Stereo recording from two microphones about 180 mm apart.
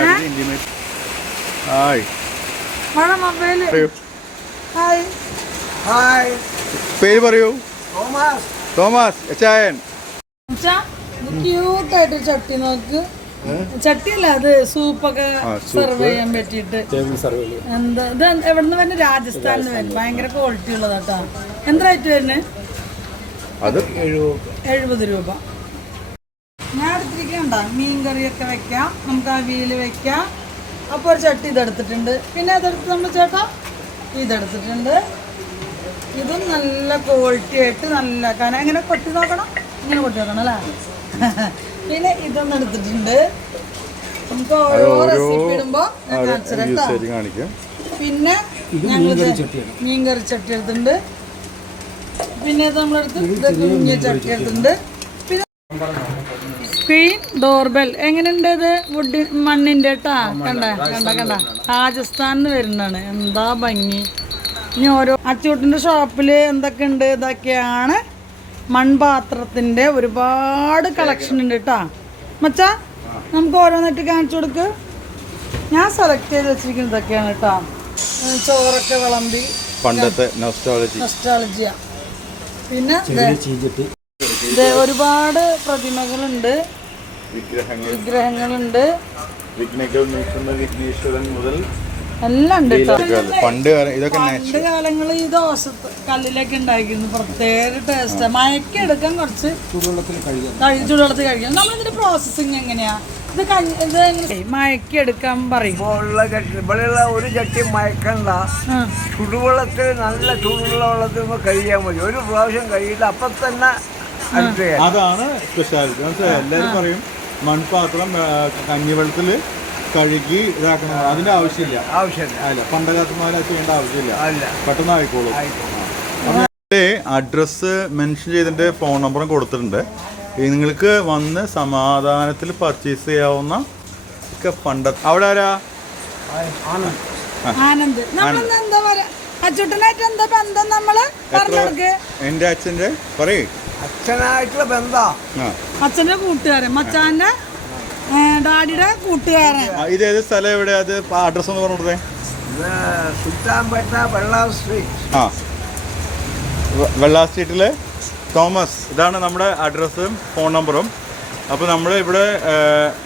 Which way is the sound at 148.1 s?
45° left (ahead or behind).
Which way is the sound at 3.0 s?
5° right (ahead or behind).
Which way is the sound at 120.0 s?
30° left (ahead or behind).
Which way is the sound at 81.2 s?
25° right (ahead or behind).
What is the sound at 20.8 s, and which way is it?
A woman's voice, 45° right (ahead or behind).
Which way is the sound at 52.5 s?
35° right (ahead or behind).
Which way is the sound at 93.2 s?
5° left (ahead or behind).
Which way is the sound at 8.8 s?
5° left (ahead or behind).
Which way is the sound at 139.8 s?
35° left (ahead or behind).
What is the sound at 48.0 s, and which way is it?
Speech, 30° right (ahead or behind).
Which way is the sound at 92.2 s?
Centre (ahead or behind).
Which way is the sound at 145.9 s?
40° left (ahead or behind).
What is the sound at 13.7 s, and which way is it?
A woman's voice, 40° right (ahead or behind).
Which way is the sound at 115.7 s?
30° left (ahead or behind).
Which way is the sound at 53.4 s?
20° right (ahead or behind).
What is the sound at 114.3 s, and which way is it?
Speech, 10° right (ahead or behind).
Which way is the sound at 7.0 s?
5° left (ahead or behind).